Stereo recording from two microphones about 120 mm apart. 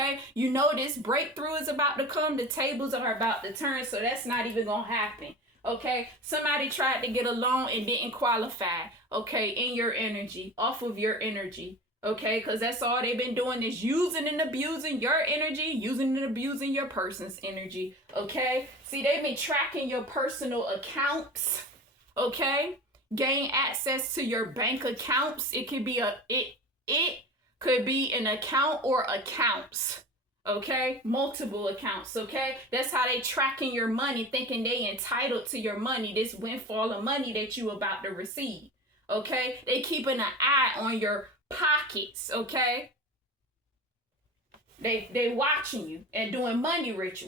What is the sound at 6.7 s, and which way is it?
A woman's voice, 25° right (ahead or behind).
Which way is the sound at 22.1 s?
30° right (ahead or behind).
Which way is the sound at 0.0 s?
25° right (ahead or behind).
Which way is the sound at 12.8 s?
30° right (ahead or behind).